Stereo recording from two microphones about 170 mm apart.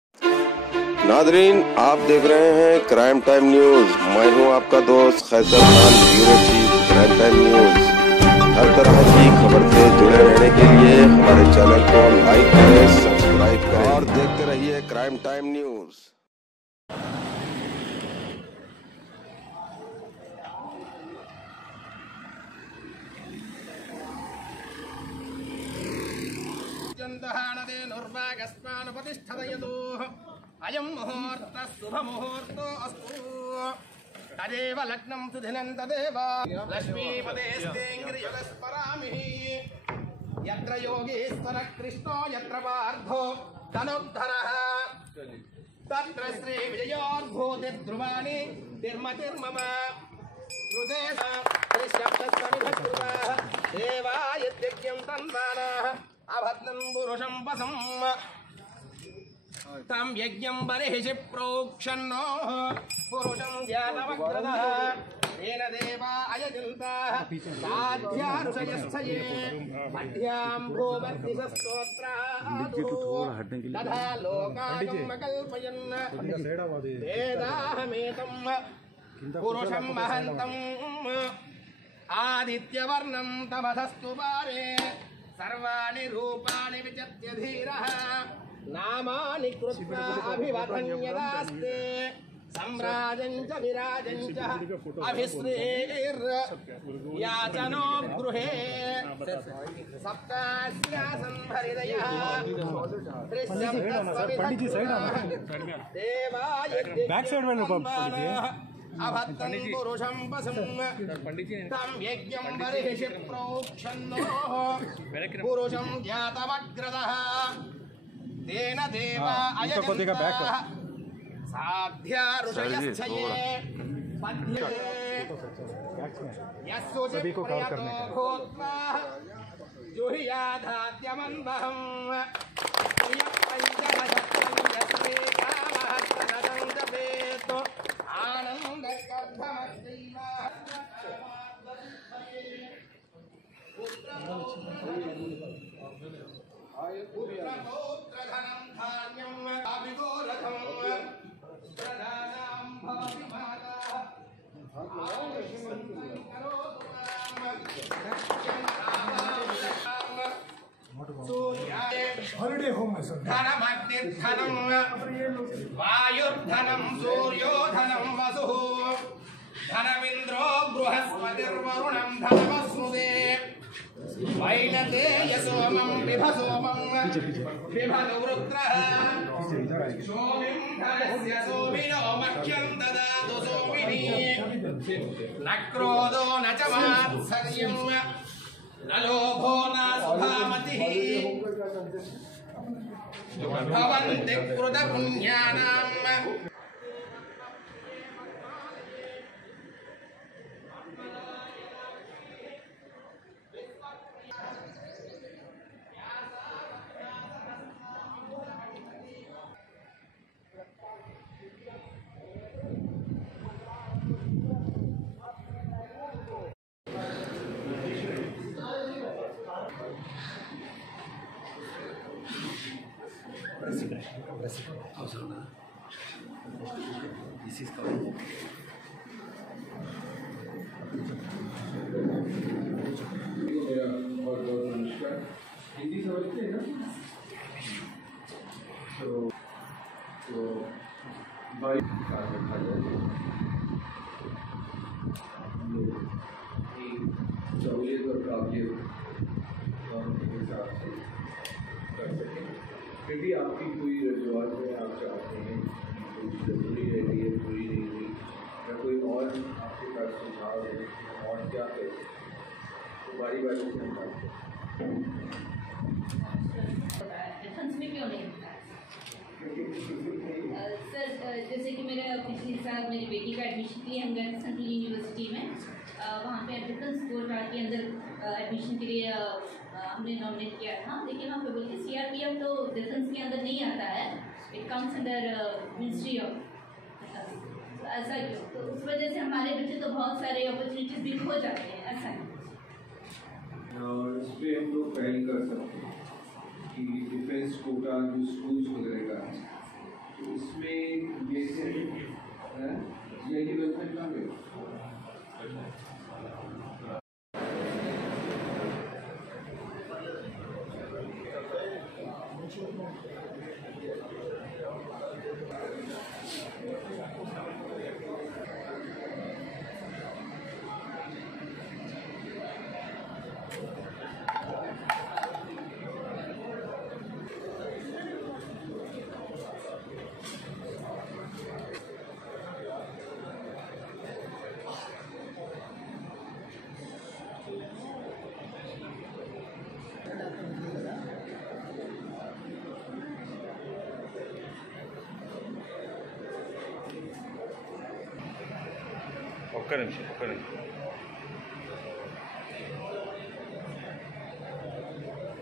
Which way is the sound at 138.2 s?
20° left (ahead or behind).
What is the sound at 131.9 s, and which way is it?
A man's voice, 15° left (ahead or behind).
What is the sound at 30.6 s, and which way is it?
Speech, centre (ahead or behind).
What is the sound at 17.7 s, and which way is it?
Vehicle, 60° right (ahead or behind).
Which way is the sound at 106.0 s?
5° left (ahead or behind).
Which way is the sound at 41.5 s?
25° right (ahead or behind).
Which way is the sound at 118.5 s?
5° right (ahead or behind).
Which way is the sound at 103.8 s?
50° right (ahead or behind).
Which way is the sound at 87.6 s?
5° left (ahead or behind).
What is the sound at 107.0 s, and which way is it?
Speech, 45° right (ahead or behind).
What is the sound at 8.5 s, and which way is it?
Music, centre (ahead or behind).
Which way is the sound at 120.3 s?
10° right (ahead or behind).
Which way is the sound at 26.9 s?
5° left (ahead or behind).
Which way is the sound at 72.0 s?
10° right (ahead or behind).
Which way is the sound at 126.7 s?
15° left (ahead or behind).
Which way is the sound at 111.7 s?
5° left (ahead or behind).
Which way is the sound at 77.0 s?
5° left (ahead or behind).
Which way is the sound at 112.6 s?
5° left (ahead or behind).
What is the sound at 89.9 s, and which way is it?
Speech, centre (ahead or behind).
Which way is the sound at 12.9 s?
Centre (ahead or behind).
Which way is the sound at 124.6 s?
15° left (ahead or behind).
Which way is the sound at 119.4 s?
10° right (ahead or behind).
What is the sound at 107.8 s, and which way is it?
Speech, 10° left (ahead or behind).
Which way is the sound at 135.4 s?
45° right (ahead or behind).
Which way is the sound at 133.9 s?
75° left (ahead or behind).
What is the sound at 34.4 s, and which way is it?
A man's voice, centre (ahead or behind).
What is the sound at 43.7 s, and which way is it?
Speech, centre (ahead or behind).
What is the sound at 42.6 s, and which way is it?
A man's voice, 15° right (ahead or behind).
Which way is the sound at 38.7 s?
35° right (ahead or behind).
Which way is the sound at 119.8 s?
35° right (ahead or behind).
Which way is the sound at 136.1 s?
40° right (ahead or behind).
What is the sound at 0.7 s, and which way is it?
Music, centre (ahead or behind).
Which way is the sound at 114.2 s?
5° left (ahead or behind).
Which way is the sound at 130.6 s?
20° left (ahead or behind).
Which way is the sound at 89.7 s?
20° right (ahead or behind).